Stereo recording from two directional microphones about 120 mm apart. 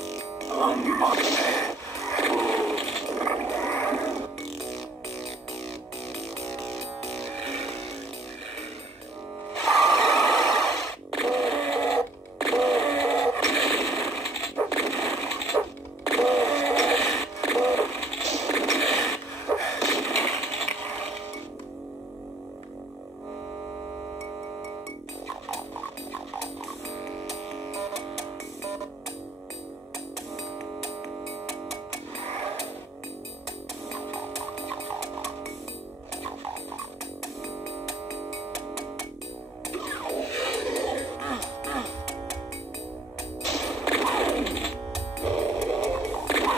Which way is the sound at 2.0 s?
25° left (ahead or behind).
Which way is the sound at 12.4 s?
Centre (ahead or behind).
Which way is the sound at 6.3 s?
60° right (ahead or behind).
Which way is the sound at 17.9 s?
65° right (ahead or behind).